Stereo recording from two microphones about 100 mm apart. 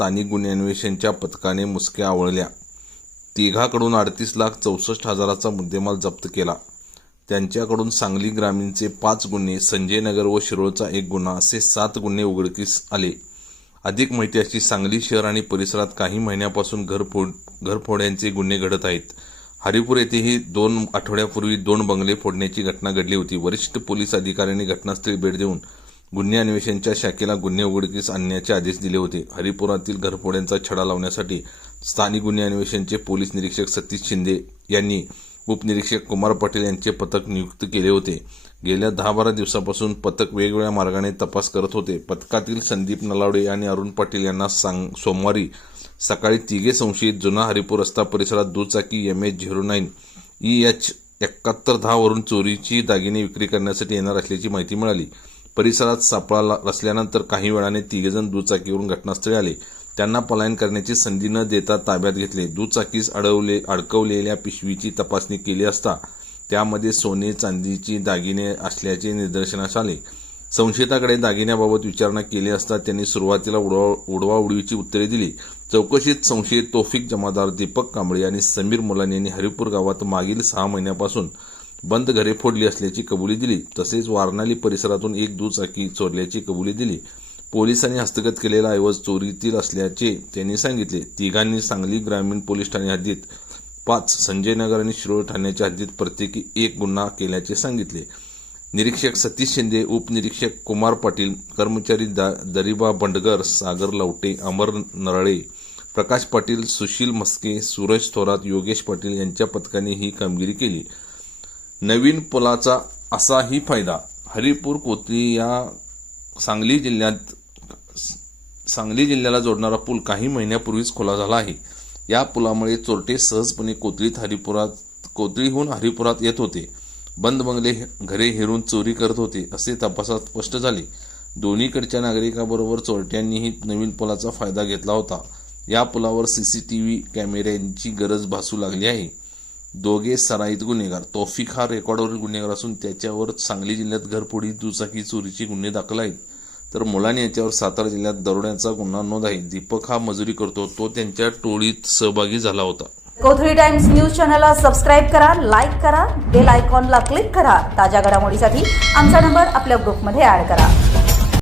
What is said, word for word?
स्थानिक गुन्हे अन्वेषणच्या पथकाने मुसक्या आवळल्या. तिघाकडून अडतीस लाख चौसष्ट हजाराचा मुद्देमाल जप्त केला. त्यांच्याकडून सांगली ग्रामीणचे पाच गुन्हे, संजय नगर व शिरोळचा एक गुन्हा असे सात गुन्हे उघडकीस आले. अधिक माहिती अशी, सांगली शहर आणि परिसरात काही महिन्यापासून घरफोड घरफोड्यांचे गुन्हे घडत आहेत. हरिपूर येथेही दोन आठवड्यापूर्वी दोन बंगले फोडण्याची घटना घडली होती. वरिष्ठ पोलीस अधिकाऱ्यांनी घटनास्थळी भेट देऊन गुन्हे अन्वेषणच्या शाखेला गुन्हे उघडकीस आणण्याचे आदेश दिले होते. हरिपुरातील घरफोड्यांचा छडा लावण्यासाठी स्थानिक गुन्हे अन्वेषणचे पोलीस निरीक्षक सतीश शिंदे यांनी उपनिरीक्षक कुमार पाटील यांचे पथक नियुक्त केले होते. गेल्या दहा बारा दिवसापासून पथक वेगवेगळ्या मार्गाने तपास करत होते. पथकातील संदीप नलावडे आणि अरुण पाटील यांना सांग सोमवारी सकाळी तिघे संशयित जुना हरिपूर रस्ता परिसरात दुचाकी M H zero nine E H एकाहत्तर दहा वरून चोरीची दागिने विक्री करण्यासाठी येणार असल्याची माहिती मिळाली. परिसरात सापळा रचल्यानंतर काही वेळाने तिघेजण दुचाकीवरून घटनास्थळी आले. त्यांना पलायन करण्याची संधी न देता ताब्यात घेतले. दुचाकीस अडवले अडकवलेल्या पिशवीची तपासणी केली असता त्यामध्ये सोने चांदीची दागिने असल्याचे निदर्शनास आले. संशयिताकडे दागिन्याबाबत विचारणा केली असता त्यांनी सुरुवातीला उडवा उडवाउडवीची उत्तरे दिली. चौकशीत संशयित तौफिक जमादार, दीपक कांबळे आणि समीर मुलानी यांनी हरिपूर गावात मागील सहा महिन्यापासून बंद घरे फोडली असल्याची कबुली दिली. तसेच वारणाली परिसरातून एक दुचाकी चोरल्याची कबुली दिली. पोलिसांनी हस्तगत केलेला ऐवज चोरीतील असल्याचे त्यांनी सांगितले. तिघांनी सांगली ग्रामीण पोलीस ठाणे हद्दीत पाच, संजय नगर आणि शिरोळ ठाण्याच्या हद्दीत प्रत्येकी एक गुन्हा केल्याचे सांगितले. निरीक्षक सतीश शिंदे, उपनिरीक्षक कुमार पाटील, कर्मचारी दरिबा बंडगर, सागर लवटे, अमर नरळे, प्रकाश पाटील, सुशील मस्के, सूरज थोरात, योगेश पाटील यांच्या पथकाने ही कामगिरी केली. नवीन पुलाचा असाही फायदा. हरिपूर कोथळी या सांगली जिल्ह्यात सांगली जिल्ह्याला जोडणारा पूल काही महिन्यापूर्वीच खुला झाला आहे. या पुलामुळे चोरटे सहजपणे कोथळीत हरिपुरात कोथळीहून हरिपुरात येत होते. बंद बंगले घरे हेरून चोरी करत होते असे तपासात स्पष्ट झाले. दोन्हीकडच्या नागरिकांबरोबर चोरट्यांनीही नवीन पुलाचा फायदा घेतला होता. या पुलावर सीसीटीव्ही कॅमेऱ्यांची गरज भासू लागली आहे. दोघे सराईत गुन्हेगार. तौफिक हा रेकॉर्डवरील गुन्हेगार असून त्याच्यावर सांगली जिल्ह्यात घरफोडी, दुचाकी चोरीचे गुन्हे दाखल आहेत. तर मुलानी याच्यावर सातारा जिल्ह्यात दरोड्याचा गुन्हा नोंद आहे. दीपक हा मजुरी करतो, तो त्यांच्या टोळीत सहभागी झाला होता. कोथळी टाइम्स न्यूज चॅनलला सबस्क्राईब करा, लाईक करा, बेल आयकॉनला क्लिक करा. ताज्या घडामोडीसाठी आमचा नंबर आपल्या ग्रुपमध्ये ऍड करा.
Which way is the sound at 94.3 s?
15° left (ahead or behind).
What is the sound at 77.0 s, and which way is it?
Speech, 15° left (ahead or behind).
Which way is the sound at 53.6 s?
15° left (ahead or behind).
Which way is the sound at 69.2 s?
10° left (ahead or behind).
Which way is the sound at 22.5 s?
45° right (ahead or behind).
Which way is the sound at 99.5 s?
10° left (ahead or behind).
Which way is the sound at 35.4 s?
15° left (ahead or behind).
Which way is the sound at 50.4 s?
45° right (ahead or behind).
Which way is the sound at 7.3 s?
15° left (ahead or behind).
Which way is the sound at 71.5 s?
15° left (ahead or behind).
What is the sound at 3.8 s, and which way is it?
Speech, 5° left (ahead or behind).